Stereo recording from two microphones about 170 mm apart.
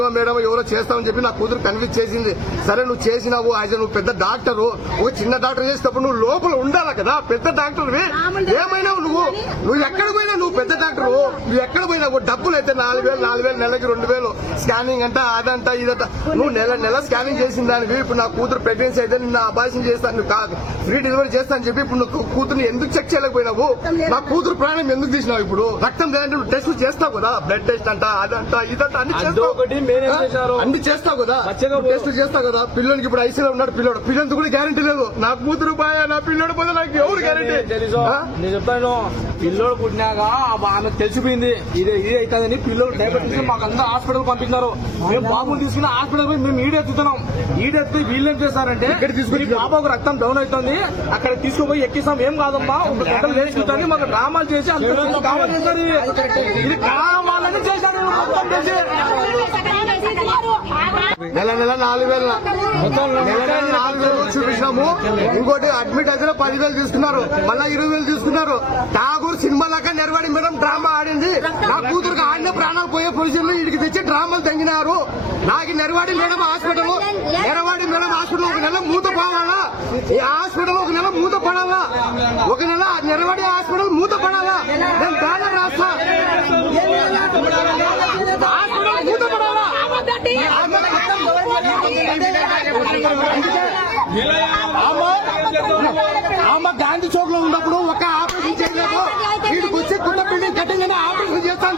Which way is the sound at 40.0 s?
15° right (ahead or behind).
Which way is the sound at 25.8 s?
15° right (ahead or behind).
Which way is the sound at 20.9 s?
10° right (ahead or behind).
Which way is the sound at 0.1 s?
10° right (ahead or behind).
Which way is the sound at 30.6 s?
40° right (ahead or behind).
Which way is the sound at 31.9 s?
30° right (ahead or behind).